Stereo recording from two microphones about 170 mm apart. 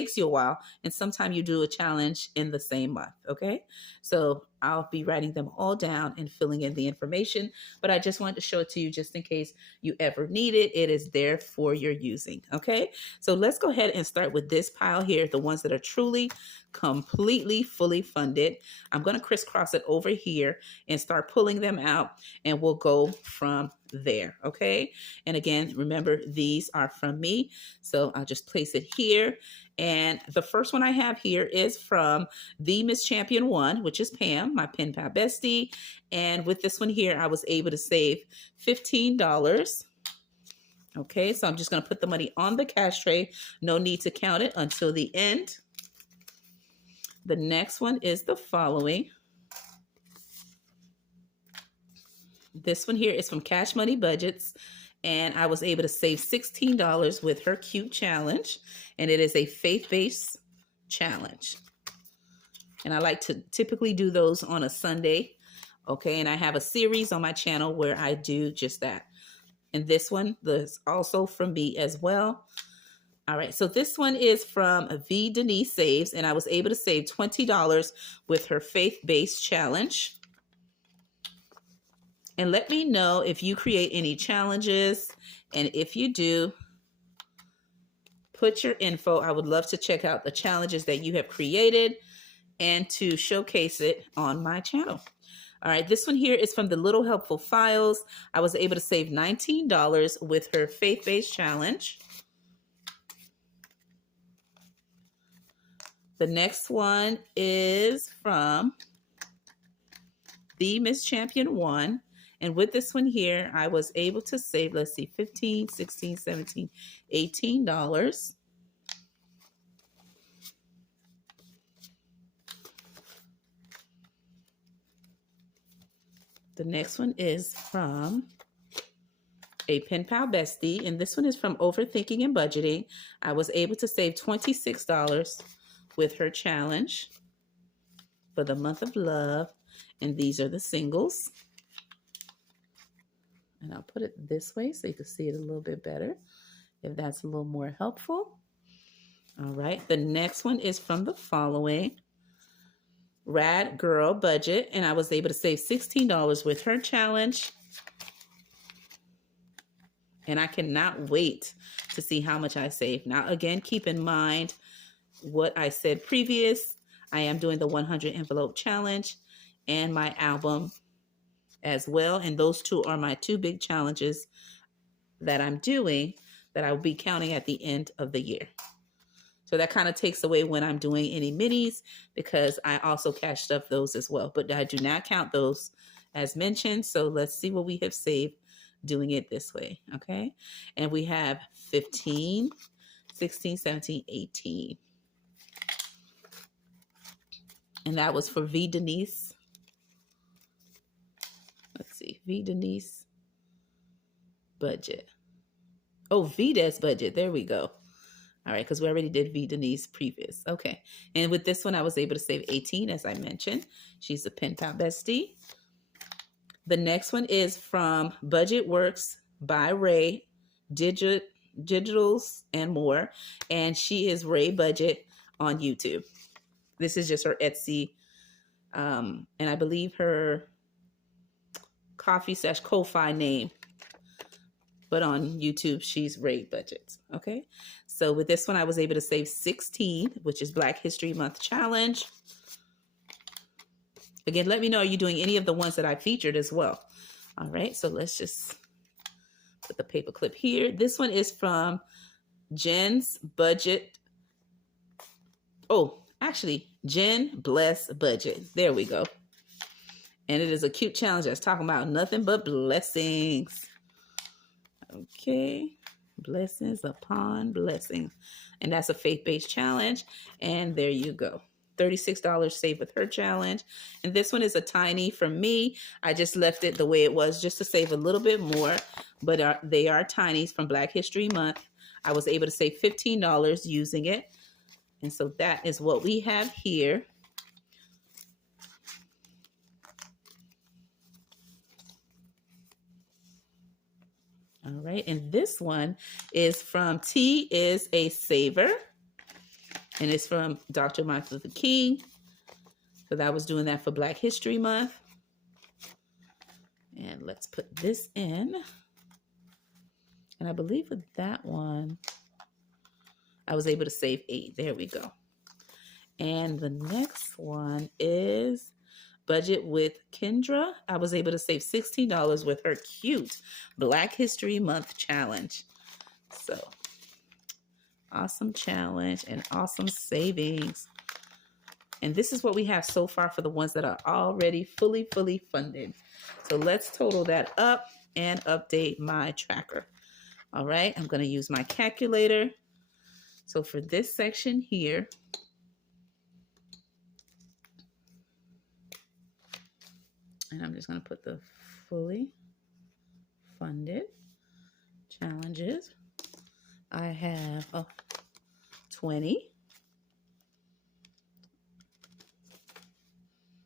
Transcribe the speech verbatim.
takes you a while. And sometimes you do a challenge in the same month. Okay. So I'll be writing them all down and filling in the information, but I just wanted to show it to you just in case you ever need it. It is there for your using. Okay. So let's go ahead and start with this pile here. The ones that are truly completely fully funded. I'm going to crisscross it over here and start pulling them out, and we'll go from there. Okay. And again, remember, these are from me. So I'll just place it here. And the first one I have here is from the Miss Champion one, which is Pam, my pen pal bestie. And with this one here, I was able to save fifteen dollars. Okay, so I'm just going to put the money on the cash tray. No need to count it until the end. The next one is the following. This one here is from Cash Money Budgets, and I was able to save sixteen dollars with her cute challenge, and it is a faith-based challenge. And I like to typically do those on a Sunday, okay? And I have a series on my channel where I do just that. And this one is also from me as well. All right, so this one is from V Denise Saves, and I was able to save twenty dollars with her faith-based challenge. And let me know if you create any challenges, and if you do, put your info. I would love to check out the challenges that you have created and to showcase it on my channel. All right, this one here is from the Little Helpful Files. I was able to save nineteen dollars with her faith-based challenge. The next one is from the Miss Champion one. And with this one here, I was able to save, let's see, fifteen, sixteen, seventeen, eighteen dollars. The next one is from a Pen Pal Bestie, and this one is from Overthinking and Budgeting. I was able to save twenty-six dollars with her challenge for the month of love, and these are the singles. And I'll put it this way so you can see it a little bit better, if that's a little more helpful. All right, the next one is from the following. Rad Girl Budget, and I was able to save sixteen dollars with her challenge. And I cannot wait to see how much I save. Now, again, keep in mind what I said previous. I am doing the one hundred envelope challenge and my album as well. And those two are my two big challenges that I'm doing that I will be counting at the end of the year. So that kind of takes away when I'm doing any minis, because I also cashed up those as well. But I do not count those as mentioned. So let's see what we have saved doing it this way. Okay. And we have fifteen, sixteen, seventeen, eighteen. And that was for V Denise Let's see. V Denise budget. Oh, V-Des budget. There we go. All right, because we already did V Denise previous. Okay. And with this one, I was able to save eighteen, as I mentioned. She's a pen pal bestie. The next one is from Budget Works by Ray, Digit, Digitals and More. And she is Ray Budget on YouTube. This is just her Etsy. Um, and I believe her Coffee slash Ko-Fi name. But on YouTube, she's Ray Budget. Okay. So with this one, I was able to save sixteen, which is Black History Month Challenge. Again, let me know, are you doing any of the ones that I featured as well? All right. So let's just put the paper clip here. This one is from Jen's Budget. Oh, actually, Jen Bless Budget. There we go. And it is a cute challenge that's talking about nothing but blessings. Okay. Blessings upon blessings. And that's a faith-based challenge. And there you go. thirty-six dollars saved with her challenge. And this one is a tiny from me. I just left it the way it was just to save a little bit more. But are, they are tinies from Black History Month. I was able to save fifteen dollars using it. And so that is what we have here. All right, and this one is from T is a Saver, and it's from Doctor Martin Luther King. So that was doing that for Black History Month. And let's put this in. And I believe with that one, I was able to save eight. There we go. And the next one is Budget with Kendra. I was able to save sixteen dollars with her cute Black History Month challenge. So awesome challenge and awesome savings. And this is what we have so far for the ones that are already fully, fully funded. So let's total that up and update my tracker. All right, I'm going to use my calculator. So for this section here, and I'm just going to put the fully funded challenges. I have oh, twenty.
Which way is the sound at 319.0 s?
35° left (ahead or behind).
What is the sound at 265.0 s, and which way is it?
Speech, 35° left (ahead or behind).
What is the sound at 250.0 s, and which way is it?
Speech, 40° left (ahead or behind).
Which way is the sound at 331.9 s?
40° left (ahead or behind).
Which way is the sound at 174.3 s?
40° left (ahead or behind).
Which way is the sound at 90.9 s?
40° left (ahead or behind).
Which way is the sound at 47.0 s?
35° left (ahead or behind).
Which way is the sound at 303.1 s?
35° left (ahead or behind).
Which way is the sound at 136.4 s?
45° left (ahead or behind).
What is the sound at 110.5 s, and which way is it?
Speech, 45° left (ahead or behind).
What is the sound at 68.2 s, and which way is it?
Speech, 35° left (ahead or behind).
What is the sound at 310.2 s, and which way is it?
Speech, 40° left (ahead or behind).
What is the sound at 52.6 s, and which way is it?
Speech, 40° left (ahead or behind).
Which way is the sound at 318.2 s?
35° left (ahead or behind).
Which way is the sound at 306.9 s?
40° left (ahead or behind).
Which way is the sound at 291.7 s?
35° left (ahead or behind).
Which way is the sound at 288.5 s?
15° right (ahead or behind).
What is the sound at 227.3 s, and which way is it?
Speech, 45° left (ahead or behind).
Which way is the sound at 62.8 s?
40° left (ahead or behind).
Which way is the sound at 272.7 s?
45° left (ahead or behind).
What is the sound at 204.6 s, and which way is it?
Speech, 40° left (ahead or behind).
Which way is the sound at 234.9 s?
35° left (ahead or behind).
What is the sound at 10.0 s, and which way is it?
Speech, 50° left (ahead or behind).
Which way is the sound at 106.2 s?
35° left (ahead or behind).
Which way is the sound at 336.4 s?
50° left (ahead or behind).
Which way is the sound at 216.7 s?
35° left (ahead or behind).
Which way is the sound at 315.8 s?
35° left (ahead or behind).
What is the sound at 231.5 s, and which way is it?
Speech, 45° left (ahead or behind).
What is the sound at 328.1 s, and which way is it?
Speech, 45° left (ahead or behind).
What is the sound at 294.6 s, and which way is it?
Speech, 40° left (ahead or behind).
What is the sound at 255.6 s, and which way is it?
Speech, 35° left (ahead or behind).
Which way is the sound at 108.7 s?
15° right (ahead or behind).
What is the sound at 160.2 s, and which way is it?
Speech, 45° left (ahead or behind).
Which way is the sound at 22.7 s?
40° left (ahead or behind).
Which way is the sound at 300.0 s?
50° left (ahead or behind).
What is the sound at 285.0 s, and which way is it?
Speech, 40° left (ahead or behind).